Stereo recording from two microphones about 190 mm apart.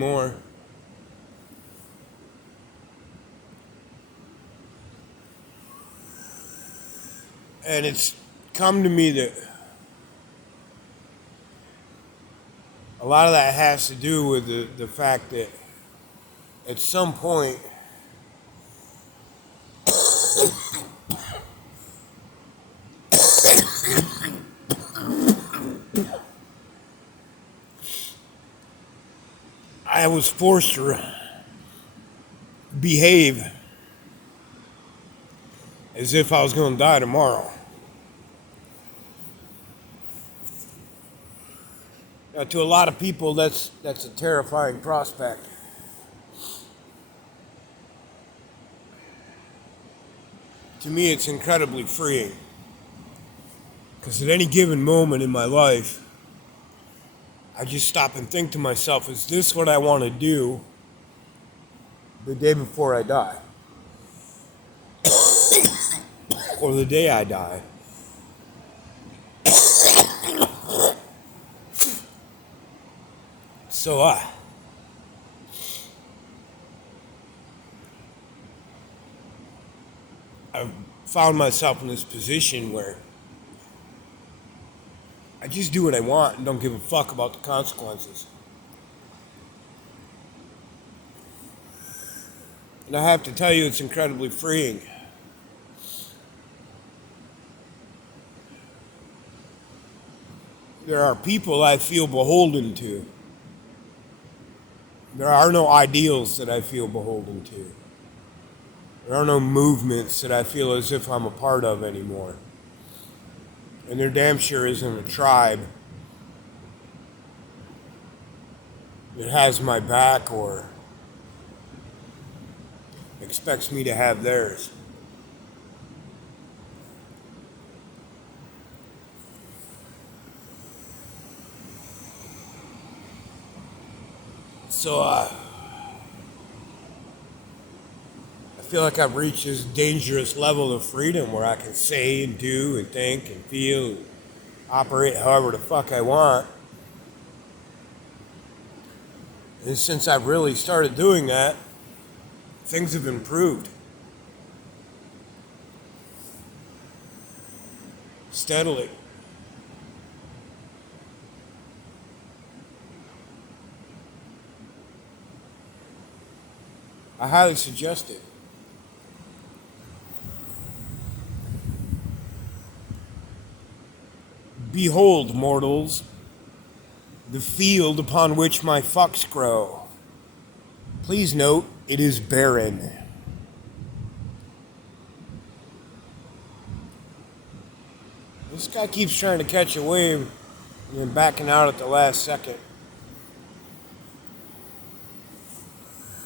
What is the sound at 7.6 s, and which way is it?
A man's voice, 40° left (ahead or behind).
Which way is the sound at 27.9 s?
40° left (ahead or behind).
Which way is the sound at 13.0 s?
40° left (ahead or behind).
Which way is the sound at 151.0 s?
35° left (ahead or behind).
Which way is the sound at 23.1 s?
50° left (ahead or behind).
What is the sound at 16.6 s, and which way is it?
A man's voice, 35° left (ahead or behind).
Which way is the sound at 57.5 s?
35° left (ahead or behind).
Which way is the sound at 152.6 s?
40° left (ahead or behind).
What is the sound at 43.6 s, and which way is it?
Speech, 25° left (ahead or behind).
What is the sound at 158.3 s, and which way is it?
A man's voice, 40° left (ahead or behind).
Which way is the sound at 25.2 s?
55° left (ahead or behind).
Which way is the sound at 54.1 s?
40° left (ahead or behind).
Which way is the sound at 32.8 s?
40° left (ahead or behind).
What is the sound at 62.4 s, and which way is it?
Speech, 15° left (ahead or behind).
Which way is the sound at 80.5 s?
35° left (ahead or behind).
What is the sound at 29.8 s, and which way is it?
Speech, 45° left (ahead or behind).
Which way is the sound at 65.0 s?
40° left (ahead or behind).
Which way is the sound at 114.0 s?
35° left (ahead or behind).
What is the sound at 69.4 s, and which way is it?
Cough, 40° left (ahead or behind).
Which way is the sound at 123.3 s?
35° left (ahead or behind).